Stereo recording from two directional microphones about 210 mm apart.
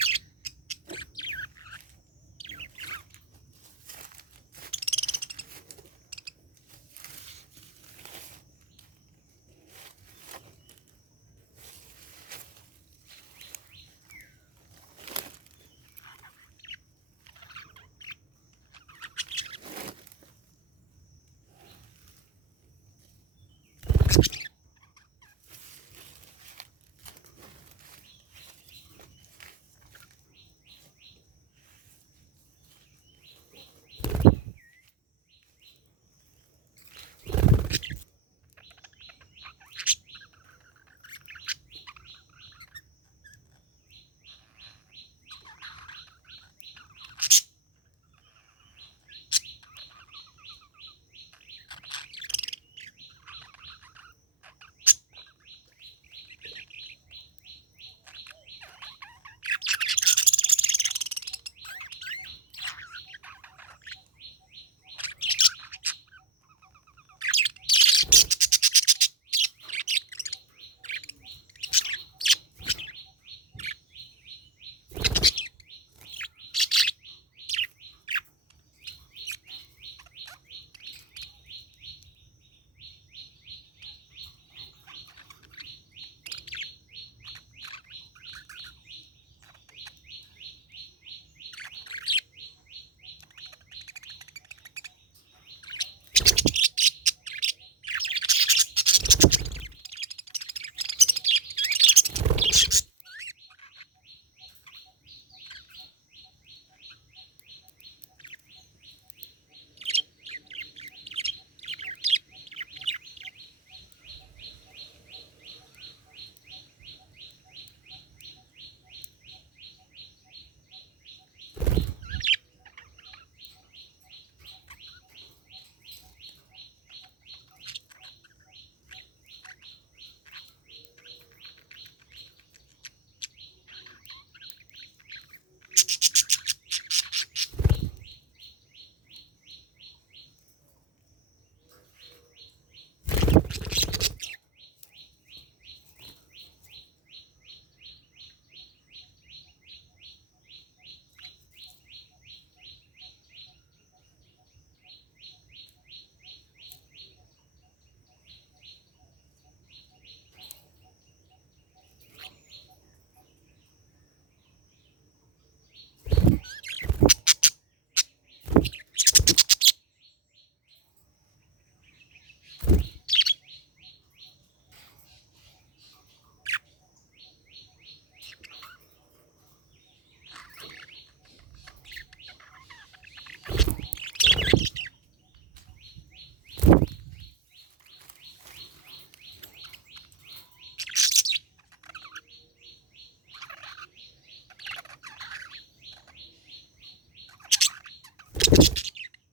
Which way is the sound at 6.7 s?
45° right (ahead or behind).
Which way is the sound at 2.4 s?
25° right (ahead or behind).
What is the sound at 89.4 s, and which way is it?
Chirp, 15° right (ahead or behind).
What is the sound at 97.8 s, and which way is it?
Bird, 25° right (ahead or behind).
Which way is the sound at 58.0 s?
10° right (ahead or behind).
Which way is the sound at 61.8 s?
25° right (ahead or behind).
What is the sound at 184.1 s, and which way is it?
Chirp tone, centre (ahead or behind).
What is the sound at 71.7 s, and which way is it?
Chirp, 25° left (ahead or behind).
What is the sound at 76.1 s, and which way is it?
Bird, 5° left (ahead or behind).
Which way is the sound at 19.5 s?
25° right (ahead or behind).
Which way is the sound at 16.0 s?
15° left (ahead or behind).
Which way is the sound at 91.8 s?
25° left (ahead or behind).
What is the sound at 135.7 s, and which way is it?
Rub, 35° right (ahead or behind).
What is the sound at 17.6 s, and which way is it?
Rodents, 25° right (ahead or behind).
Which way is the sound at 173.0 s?
5° left (ahead or behind).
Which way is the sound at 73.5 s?
35° right (ahead or behind).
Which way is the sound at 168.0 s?
10° right (ahead or behind).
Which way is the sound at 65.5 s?
10° right (ahead or behind).